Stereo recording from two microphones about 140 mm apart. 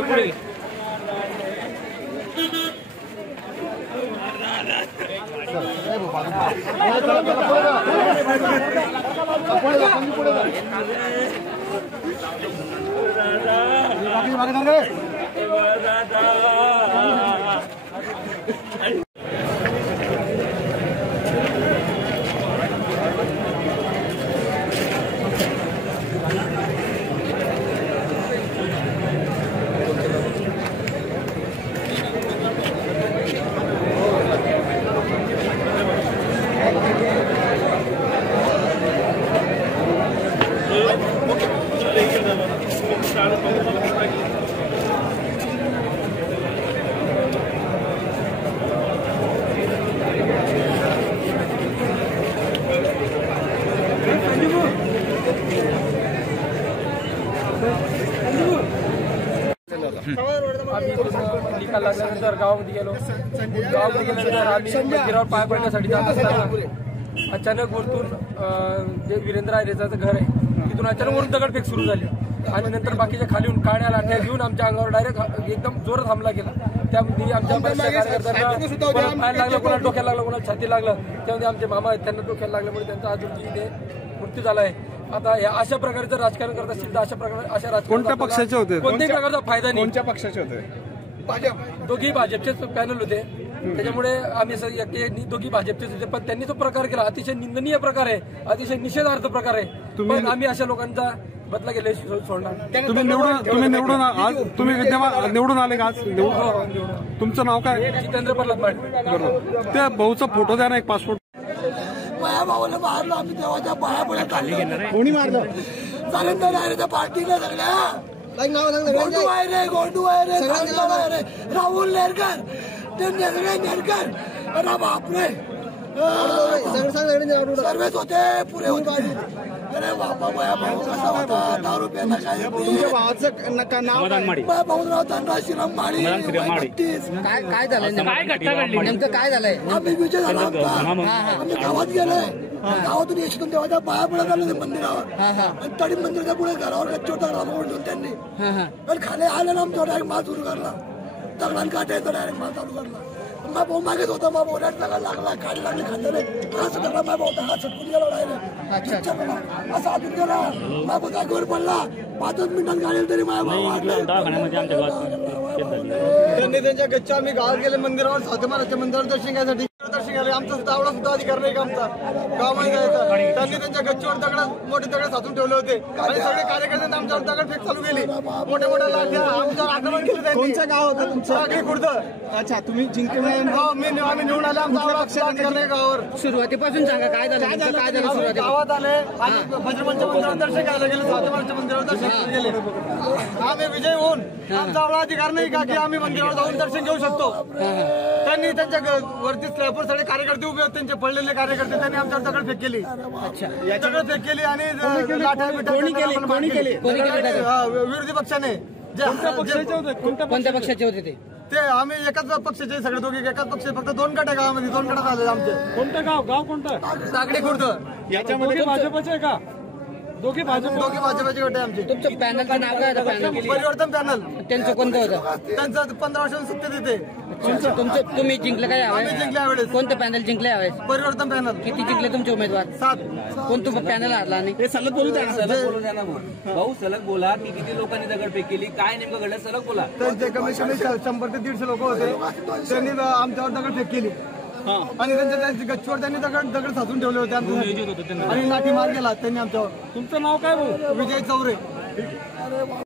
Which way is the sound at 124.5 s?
10° left (ahead or behind).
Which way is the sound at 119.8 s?
10° left (ahead or behind).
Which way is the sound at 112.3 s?
15° left (ahead or behind).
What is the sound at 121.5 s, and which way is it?
A man's voice, 10° left (ahead or behind).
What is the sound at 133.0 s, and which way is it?
Speech, 60° right (ahead or behind).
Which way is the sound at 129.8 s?
10° left (ahead or behind).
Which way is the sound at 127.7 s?
10° left (ahead or behind).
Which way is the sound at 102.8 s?
30° left (ahead or behind).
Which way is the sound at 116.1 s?
5° left (ahead or behind).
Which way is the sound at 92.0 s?
40° left (ahead or behind).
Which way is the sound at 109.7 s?
35° left (ahead or behind).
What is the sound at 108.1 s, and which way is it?
A man's voice, 45° left (ahead or behind).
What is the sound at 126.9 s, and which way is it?
A man's voice, 30° left (ahead or behind).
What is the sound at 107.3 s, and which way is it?
A man's voice, 35° left (ahead or behind).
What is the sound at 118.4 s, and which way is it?
A man's voice, 30° left (ahead or behind).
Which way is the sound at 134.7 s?
10° left (ahead or behind).